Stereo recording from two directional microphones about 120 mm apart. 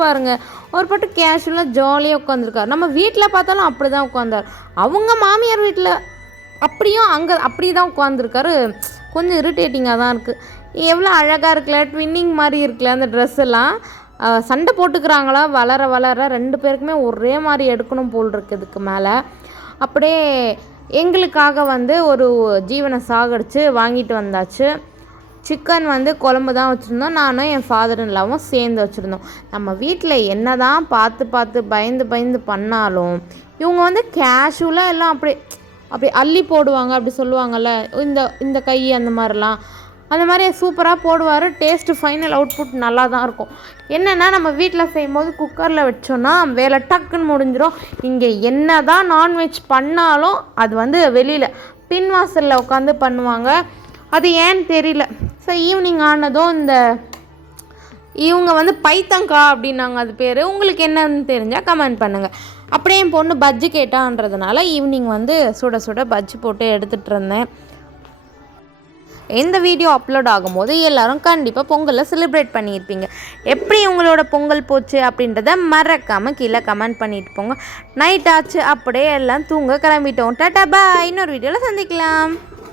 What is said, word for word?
பாருங்கள், ஒரு பட்டு கேஷுவலாக ஜாலியாக உட்காந்துருக்காரு. நம்ம வீட்டில் பார்த்தாலும் அப்படி தான் உட்காந்தார். அவங்க மாமியார் வீட்டில் அப்படியும் அங்கே அப்படி தான் உட்காந்துருக்காரு. கொஞ்சம் இரிட்டேட்டிங்காக தான் இருக்குது. எவ்வளோ அழகாக இருக்குல்ல, ட்வின்னிங் மாதிரி இருக்குல்ல அந்த ட்ரெஸ் எல்லாம். சண்டை போட்டுக்கிறாங்களா வளர வளர ரெண்டு பேருக்குமே ஒரே மாதிரி எடுக்கணும் போல் இருக்கிறதுக்கு மேலே. அப்படியே எங்களுக்காக வந்து ஒரு ஜீவனை சாகடிச்சு வாங்கிட்டு வந்தாச்சு. சிக்கன் வந்து குழம்பு தான் வச்சுருந்தோம். நானும் என் ஃபாதர் இல்லாமல் சேர்ந்து வச்சுருந்தோம். நம்ம வீட்டில் என்ன தான் பார்த்து பார்த்து பயந்து பயந்து பண்ணாலும் இவங்க வந்து கேஷுவலாக எல்லாம் அப்படி அப்படி அள்ளி போடுவாங்க. அப்படி சொல்லுவாங்கள்ல, இந்த இந்த கை அந்த மாதிரிலாம் அந்த மாதிரி சூப்பராக போடுவார். டேஸ்ட்டு ஃபைனல் அவுட்புட் நல்லா தான் இருக்கும். என்னென்னா நம்ம வீட்டில் செய்யும்போது குக்கரில் வச்சோன்னா வேலை டக்குன்னு முடிஞ்சிடும். இங்கே என்ன தான் நான்வெஜ் பண்ணாலும் அது வந்து வெளியில் பின்வாசலில் உட்காந்து பண்ணுவாங்க. அது ஏன்னு தெரியல. ஸோ ஈவினிங் ஆனதும் இந்த இவங்க வந்து பைத்தங்கா அப்படின்னாங்க அது பேர். உங்களுக்கு என்னன்னு தெரிஞ்சால் கமெண்ட் பண்ணுங்கள். அப்படியே என் பொண்ணு பஜ்ஜி கேட்டான்றதுனால ஈவினிங் வந்து சுட சுட பஜ்ஜி போட்டு எடுத்துகிட்டு இருந்தேன். இந்த வீடியோ அப்லோட் ஆகும்போது எல்லோரும் கண்டிப்பாக பொங்கலை செலிப்ரேட் பண்ணியிருப்பீங்க. எப்படி உங்களோட பொங்கல் போச்சு அப்படின்றத மறக்காமல் கீழே கமெண்ட் பண்ணிட்டு போங்க. நைட் ஆச்சு, அப்படியே எல்லாம் தூங்க கிளம்பிட்டோம். டாட்டா பாய். இன்னொரு வீடியோவில் சந்திக்கலாம்.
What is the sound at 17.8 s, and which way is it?
Speech, 15° right (ahead or behind).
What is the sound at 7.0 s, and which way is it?
Speech, 25° right (ahead or behind).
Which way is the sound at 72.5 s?
5° right (ahead or behind).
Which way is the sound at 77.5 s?
20° right (ahead or behind).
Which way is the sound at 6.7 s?
40° right (ahead or behind).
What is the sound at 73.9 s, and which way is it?
Speech, 5° left (ahead or behind).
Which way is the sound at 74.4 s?
15° right (ahead or behind).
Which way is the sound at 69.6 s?
20° right (ahead or behind).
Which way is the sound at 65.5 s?
30° right (ahead or behind).